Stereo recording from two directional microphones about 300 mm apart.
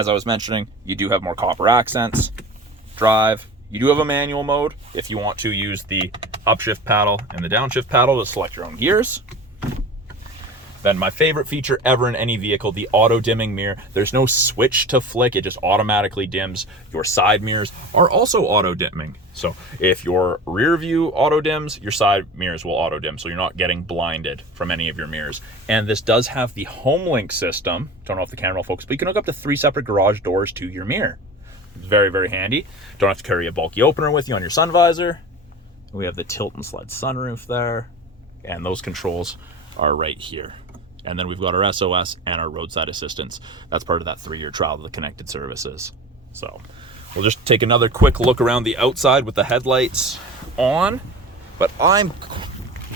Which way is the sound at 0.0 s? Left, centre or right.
Centre.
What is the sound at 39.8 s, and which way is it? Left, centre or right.
Speech, centre.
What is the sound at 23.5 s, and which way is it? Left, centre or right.
Speech, centre.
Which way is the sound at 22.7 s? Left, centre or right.
Centre.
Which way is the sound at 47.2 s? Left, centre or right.
Centre.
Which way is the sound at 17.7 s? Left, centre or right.
Centre.